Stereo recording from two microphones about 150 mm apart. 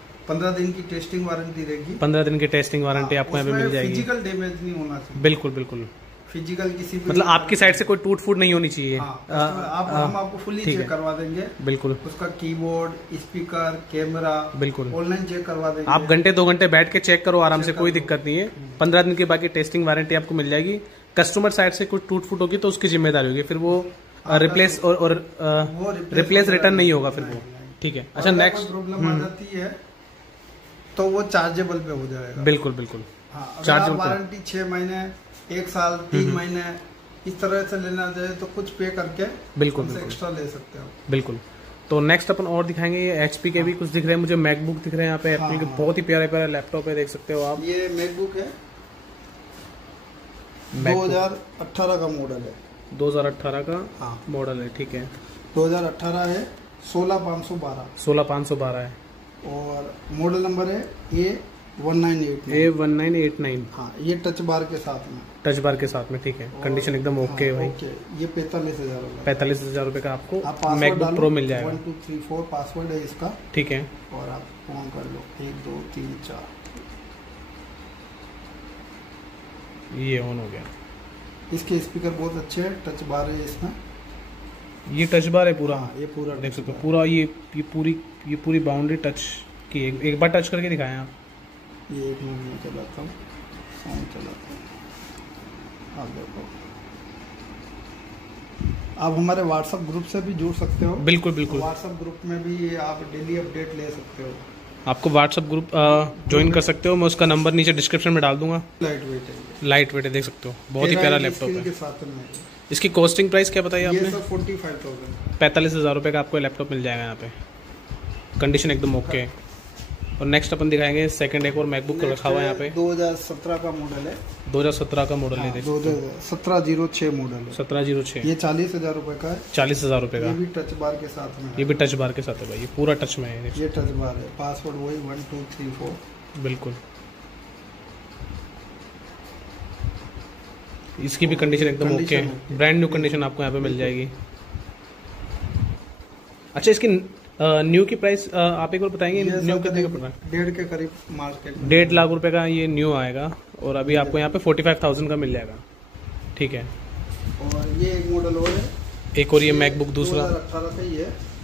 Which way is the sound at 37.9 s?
Centre (ahead or behind).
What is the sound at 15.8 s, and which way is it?
Speech, 20° left (ahead or behind).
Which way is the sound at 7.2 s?
Centre (ahead or behind).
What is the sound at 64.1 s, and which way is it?
Speech, 35° right (ahead or behind).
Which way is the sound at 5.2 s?
10° right (ahead or behind).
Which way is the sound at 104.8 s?
5° right (ahead or behind).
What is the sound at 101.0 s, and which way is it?
A man's voice, 5° right (ahead or behind).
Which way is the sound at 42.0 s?
15° right (ahead or behind).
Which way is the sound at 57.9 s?
20° right (ahead or behind).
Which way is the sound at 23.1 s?
30° left (ahead or behind).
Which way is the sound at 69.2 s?
15° right (ahead or behind).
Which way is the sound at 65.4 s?
20° right (ahead or behind).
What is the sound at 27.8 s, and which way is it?
A man's voice, 40° left (ahead or behind).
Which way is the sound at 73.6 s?
10° left (ahead or behind).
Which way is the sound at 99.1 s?
30° right (ahead or behind).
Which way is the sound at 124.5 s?
Centre (ahead or behind).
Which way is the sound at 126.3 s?
20° right (ahead or behind).